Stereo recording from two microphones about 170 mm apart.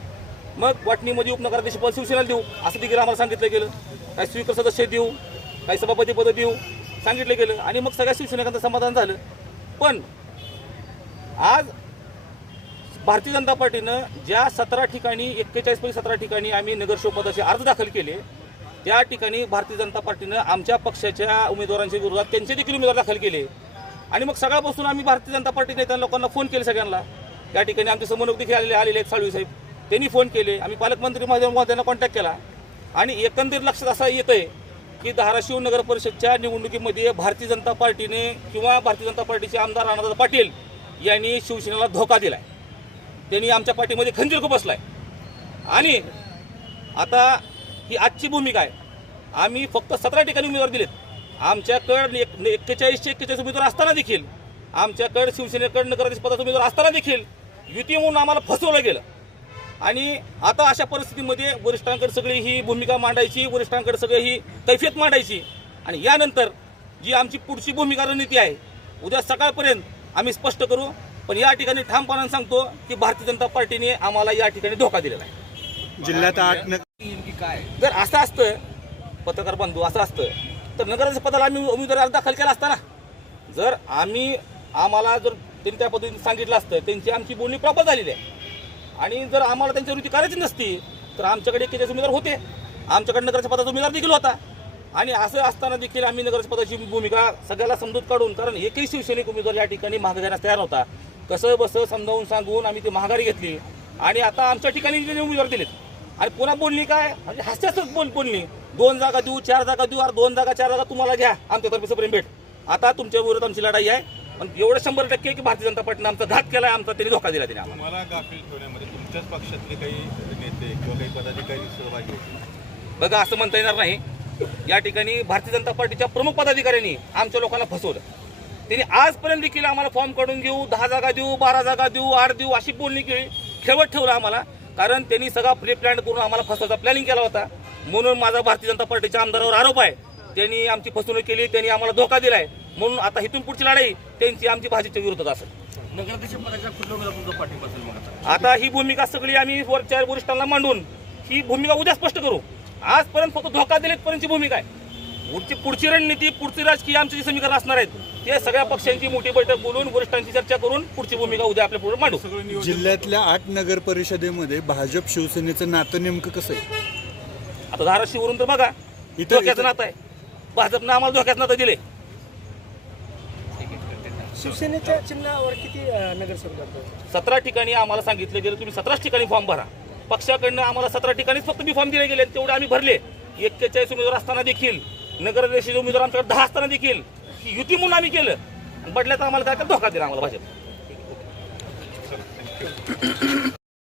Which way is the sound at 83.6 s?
25° right (ahead or behind).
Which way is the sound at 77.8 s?
20° right (ahead or behind).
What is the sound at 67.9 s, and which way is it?
A man's voice, 45° right (ahead or behind).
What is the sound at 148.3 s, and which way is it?
A man's voice, 15° right (ahead or behind).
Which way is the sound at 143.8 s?
15° right (ahead or behind).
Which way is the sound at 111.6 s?
20° right (ahead or behind).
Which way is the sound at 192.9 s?
20° right (ahead or behind).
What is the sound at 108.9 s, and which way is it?
A man's voice, 20° right (ahead or behind).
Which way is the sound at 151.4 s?
15° right (ahead or behind).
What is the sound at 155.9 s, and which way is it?
Speech, 10° right (ahead or behind).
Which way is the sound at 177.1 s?
20° right (ahead or behind).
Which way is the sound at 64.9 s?
45° right (ahead or behind).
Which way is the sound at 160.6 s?
20° right (ahead or behind).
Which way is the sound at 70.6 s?
35° right (ahead or behind).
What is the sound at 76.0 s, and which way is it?
Speech, 50° left (ahead or behind).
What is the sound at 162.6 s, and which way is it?
A man's voice, 65° left (ahead or behind).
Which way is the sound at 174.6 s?
75° right (ahead or behind).